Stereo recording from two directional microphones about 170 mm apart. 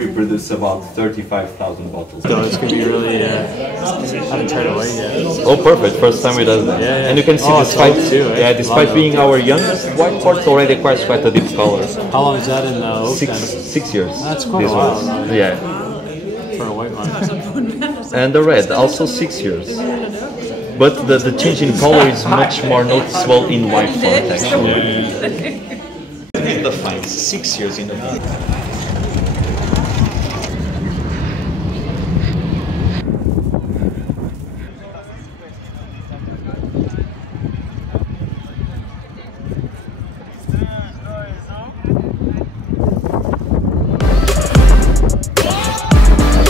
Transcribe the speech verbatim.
We produce about thirty-five thousand bottles. So it's going to be really, uh, I haven't tried away yet. Oh, perfect. First time we did that. Yeah, yeah. And you can see oh, despite, too, eh? yeah, despite being our youngest white port, it's already quite, quite a deep color. How long is that in uh, oak? Six, six years. That's quite a while. Right? Yeah. For a white wine. And the red, also six years. But the, the change in color is much more noticeable in white port, actually. Yeah. The fine, six years in a month.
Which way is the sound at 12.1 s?
25° left (ahead or behind).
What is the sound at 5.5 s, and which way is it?
Speech, 10° right (ahead or behind).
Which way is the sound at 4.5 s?
20° left (ahead or behind).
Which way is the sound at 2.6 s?
25° left (ahead or behind).